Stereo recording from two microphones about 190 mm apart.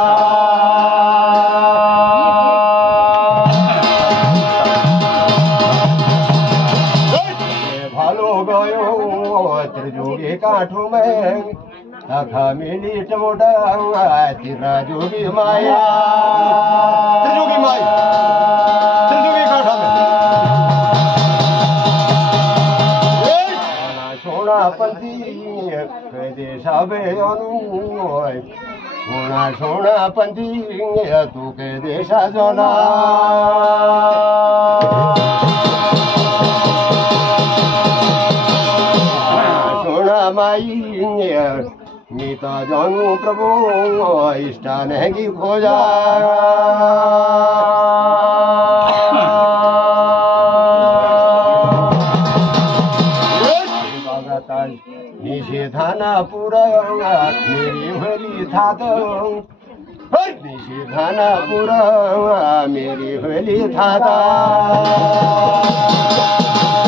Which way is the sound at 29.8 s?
10° right (ahead or behind).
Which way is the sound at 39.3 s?
25° right (ahead or behind).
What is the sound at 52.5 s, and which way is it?
Music, 25° right (ahead or behind).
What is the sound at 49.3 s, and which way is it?
Mantra, 5° left (ahead or behind).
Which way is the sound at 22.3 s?
30° right (ahead or behind).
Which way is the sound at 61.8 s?
5° right (ahead or behind).